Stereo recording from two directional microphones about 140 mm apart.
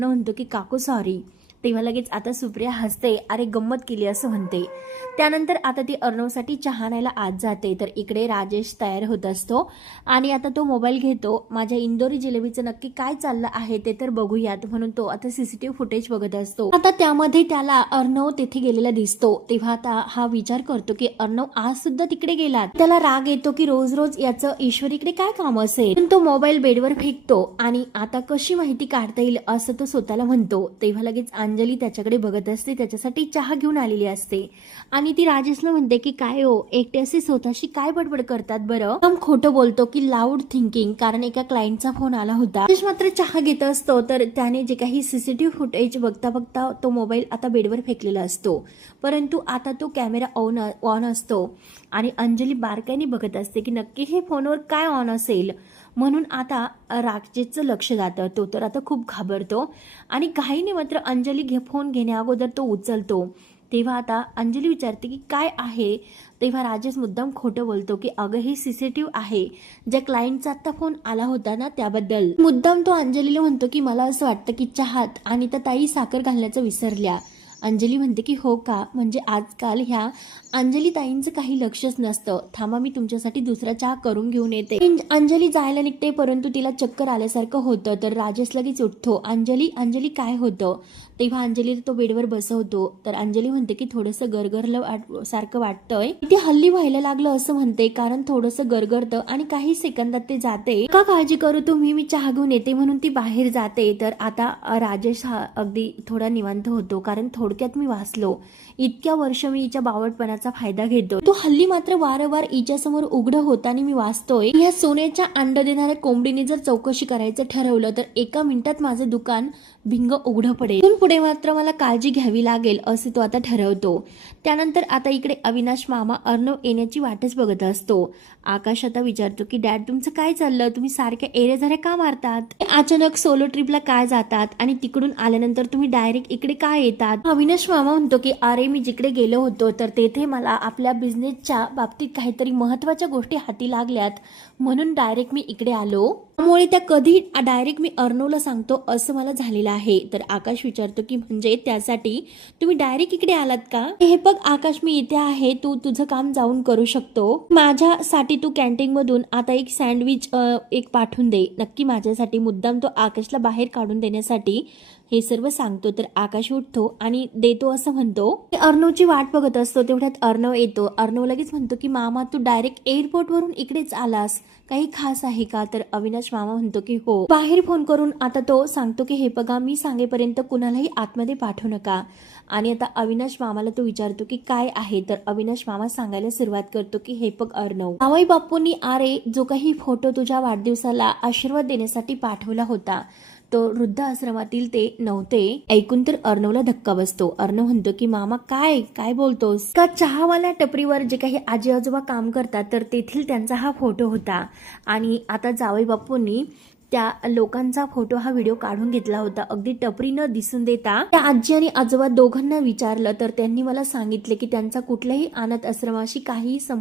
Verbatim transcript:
म्हणतो की काकू सॉरी. तेव्हा लगेच आता सुप्रिया हसते, अरे गंमत केली असं म्हणते. त्यानंतर आता ती अर्णवसाठी चहा आणायला आत जाते. तर इकडे राजेश तयार होत असतो आणि आता तो मोबाईल घेतो. माझ्या इंदोरी जिलेबीचं नक्की काय चाललं आहे ते तर बघूयात म्हणून तो आता सीसीटीव्ही फुटेज बघत असतो. आता त्यामध्ये त्याला अर्णव तिथे गेलेला दिसतो. तेव्हा आता हा विचार करतो की अर्णव आज सुद्धा तिकडे गेला. त्याला राग येतो की रोज रोज याचं ईश्वरीकडे काय काम असेल. पण तो मोबाईल बेडवर फेकतो आणि आता कशी माहिती काढता येईल असं तो स्वतःला म्हणतो. तेव्हा लगेच अंजली त्याच्याकडे बघत असते, त्याच्यासाठी चहा घेऊन आलेली असते आणि ती राजेशला म्हणते की काय हो एकटे असे स्वतःशी काय बडबड करतात बरं. एकदम खोटं बोलतो की लाऊड थिंकिंग, कारण एका क्लायंटचा फोन आला होता. राजेश मात्र चहा घेत असतो. तर त्याने जे काही सीसीटीव्ही फुटेज बघता बघता तो मोबाईल आता बेडवर फेकलेला असतो. परंतु आता तो कॅमेरा ऑन ऑन असतो आणि अंजली बारकाईने बघत असते की नक्की हे फोनवर काय ऑन असेल. म्हणून आता राजेशचं लक्ष जातं. तो तर आता खूप घाबरतो आणि घाईने मात्र अंजली घे फोन घेण्या अगोदर तो उचलतो. तेव्हा आता अंजली विचारते की काय आहे. तेव्हा राजेश मुद्दाम खोटं बोलतो की अगं हे सीसीटीव्ही आहे, ज्या क्लायंटचा आता फोन आला होता ना त्याबद्दल. मुद्दाम तो अंजलीला म्हणतो की मला असं वाटतं की चहात आणि त्या ताई साखर घालण्याचं विसरल्या. अंजली म्हणते की हो का, म्हणजे आजकाल ह्या अंजली ताईंचं काही लक्षच नसतं. थांबा मी तुमच्यासाठी दुसरा चहा करून घेऊन येते. अंजली जायला निघते परंतु तिला चक्कर आल्यासारखं होतं. तर राजेश लगेच उठतो. अंजली अंजली काय होतं. तेव्हा अंजली तो बेडवर बसवतो. तर अंजली म्हणते की थोडंसं गरगरलं सारखं वाटतंय. ते हल्ली व्हायला लागलं असं म्हणते, कारण थोडंसं गरगरतं आणि काही सेकंदात ते जाते. का काळजी करू तुम्ही, मी चहा घेऊन येते म्हणून ती बाहेर जाते. तर आता राजेश हा अगदी थोडा निवांत होतो, कारण थोडक्यात मी वाचलो. इतक्या वर्ष मी हिच्या बावटपणाचा फायदा घेतो. तो हल्ली मात्र वारंवार हिच्या समोर उघड होताना मी वाचतोय. या सोन्याच्या अंड देणाऱ्या कोंबडीने जर चौकशी करायचं ठरवलं तर एका मिनिटात माझं दुकान भिंग उघडं पडेल. पुढे मात्र मला काळजी घ्यावी लागेल असे तो आता ठरवतो. त्यानंतर आता इकडे अविनाश मामा अर्णव येण्याची वाटच बघत असतो. आकाश आता विचारतो की डॅड तुमचं काय चाललं, तुम्ही सारख्या एरेझाऱ्या का मारतात. अचानक सोलो ट्रिपला काय जातात आणि तिकडून आल्यानंतर तुम्ही डायरेक्ट इकडे काय येतात. अविनाश मामा म्हणतो की अरे मी जिकडे गेलो होतो तर तेथे मला आपल्या बिझनेसच्या बाबतीत काहीतरी महत्वाच्या गोष्टी हाती लागल्यात म्हणून डायरेक्ट मी इकडे आलो. त्यामुळे त्या कधी डायरेक्ट मी अर्णवला सांगतो असं मला झालेलं आहे. तर आकाश विचारतो की म्हणजे त्यासाठी तुम्ही डायरेक्ट इकडे आलात का. हे बघ आकाश मी इथे आहे, तू तुझं काम जाऊन करू शकतो. माझ्यासाठी तू कॅन्टीन मधून आता एक सँडविच एक पाठवून दे. नक्की माझ्यासाठी. मुद्दाम तो आकाशला बाहेर काढून देण्यासाठी हे सर्व सांगतो. तर आकाश उठतो आणि देतो असं म्हणतो. अर्णवची वाट बघत असतो. तेवढ्यात अर्णव येतो. अर्णव लगेच म्हणतो की मामा तू डायरेक्ट एअरपोर्ट वरून इकडेच आलास, काही खास आहे का. तर अविनाश मामा म्हणतो की हो. बाहेर फोन करून आता तो सांगतो की हे बघा मी सांगेपर्यंत कुणालाही आतमध्ये पाठवू नका. आणि आता अविनाश मामाला तो विचारतो की काय आहे. तर अविनाश मामा सांगायला सुरुवात करतो की हे बघ अर्णव, जावई बापूंनी आरे जो काही फोटो तुझ्या वाढदिवसाला आशीर्वाद देण्यासाठी पाठवला होता तो वृद्ध आश्रमातील ते नव्हते. ऐकून तर अर्णवला धक्का बसतो. अर्णव म्हणतो की मामा काय काय बोलतोस का. चहावाल्या टपरीवर जे काही आजी आजोबा काम करतात तर तेथील त्यांचा हा फोटो होता आणि आता जावई बापूंनी त्या लोकांचा फोटो हा व्हिडिओ काढून घेतला होता. अगदी टपरी न दिसून देता त्या आजी आणि आजोबा दोघांना विचारलं तर त्यांनी मला सांगितले की त्यांचा कुठल्याही अनाथ आश्रमाशी काही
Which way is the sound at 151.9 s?
45° right (ahead or behind).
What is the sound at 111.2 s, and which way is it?
A woman's voice, 35° right (ahead or behind).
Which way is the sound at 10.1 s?
45° right (ahead or behind).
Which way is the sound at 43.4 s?
20° right (ahead or behind).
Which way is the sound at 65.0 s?
25° right (ahead or behind).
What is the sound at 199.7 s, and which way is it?
A woman's voice, 25° right (ahead or behind).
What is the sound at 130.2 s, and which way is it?
A woman's voice, 60° right (ahead or behind).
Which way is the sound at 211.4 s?
30° right (ahead or behind).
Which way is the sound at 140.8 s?
30° right (ahead or behind).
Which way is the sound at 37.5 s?
35° right (ahead or behind).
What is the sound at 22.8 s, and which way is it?
A woman's voice, 25° right (ahead or behind).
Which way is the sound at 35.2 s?
50° right (ahead or behind).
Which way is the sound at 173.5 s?
30° right (ahead or behind).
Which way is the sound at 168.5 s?
30° right (ahead or behind).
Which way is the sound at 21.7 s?
35° right (ahead or behind).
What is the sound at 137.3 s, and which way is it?
A woman's voice, 25° right (ahead or behind).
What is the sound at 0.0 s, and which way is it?
A woman's voice, 20° right (ahead or behind).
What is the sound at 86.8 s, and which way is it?
A woman's voice, 35° right (ahead or behind).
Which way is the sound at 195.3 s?
30° right (ahead or behind).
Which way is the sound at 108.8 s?
20° right (ahead or behind).